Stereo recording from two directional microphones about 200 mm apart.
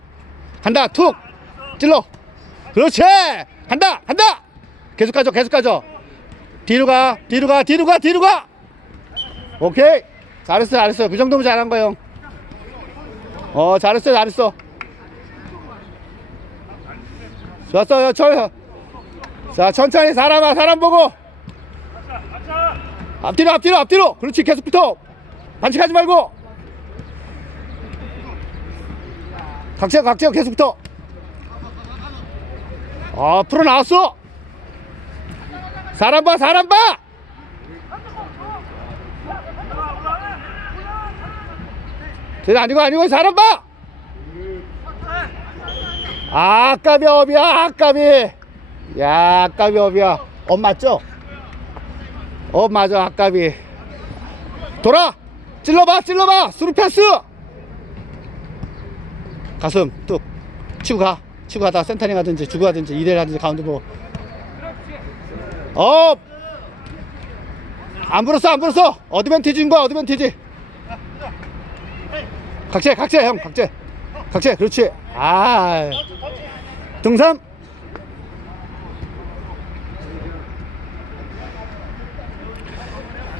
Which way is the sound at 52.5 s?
10° right (ahead or behind).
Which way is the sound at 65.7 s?
5° right (ahead or behind).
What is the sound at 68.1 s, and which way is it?
Speech, 5° right (ahead or behind).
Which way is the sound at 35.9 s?
10° right (ahead or behind).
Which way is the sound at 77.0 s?
10° right (ahead or behind).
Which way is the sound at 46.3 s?
10° right (ahead or behind).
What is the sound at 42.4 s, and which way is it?
Speech, 10° right (ahead or behind).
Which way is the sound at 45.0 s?
15° right (ahead or behind).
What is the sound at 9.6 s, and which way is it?
A man's voice, 10° right (ahead or behind).